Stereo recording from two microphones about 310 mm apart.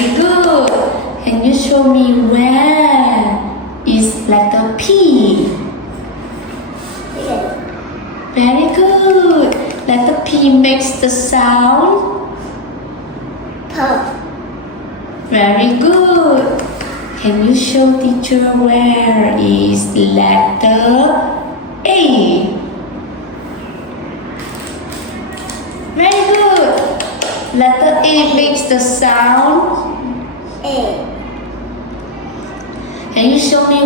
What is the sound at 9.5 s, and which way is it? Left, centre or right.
A woman's voice, left.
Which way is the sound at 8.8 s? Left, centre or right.
Left.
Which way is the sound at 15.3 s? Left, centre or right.
Left.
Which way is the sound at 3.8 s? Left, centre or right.
Left.